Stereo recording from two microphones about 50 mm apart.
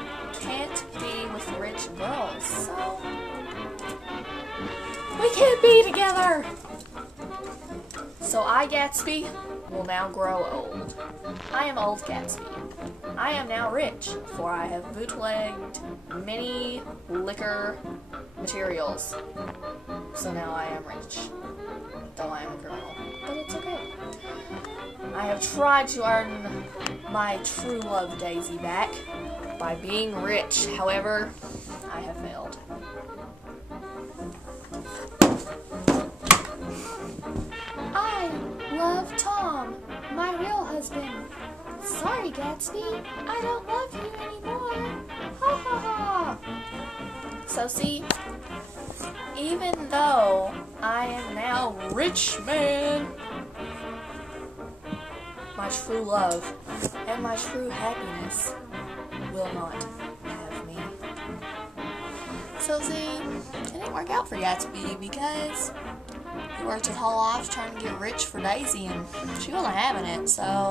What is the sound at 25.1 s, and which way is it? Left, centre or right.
Speech, left.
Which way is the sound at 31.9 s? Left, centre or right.
Centre.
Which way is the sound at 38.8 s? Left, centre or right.
Left.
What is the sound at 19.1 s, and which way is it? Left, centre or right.
Music, centre.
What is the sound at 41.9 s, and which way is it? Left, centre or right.
Music, centre.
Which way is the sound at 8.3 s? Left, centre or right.
Left.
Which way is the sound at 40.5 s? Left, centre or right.
Left.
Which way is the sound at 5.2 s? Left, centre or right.
Left.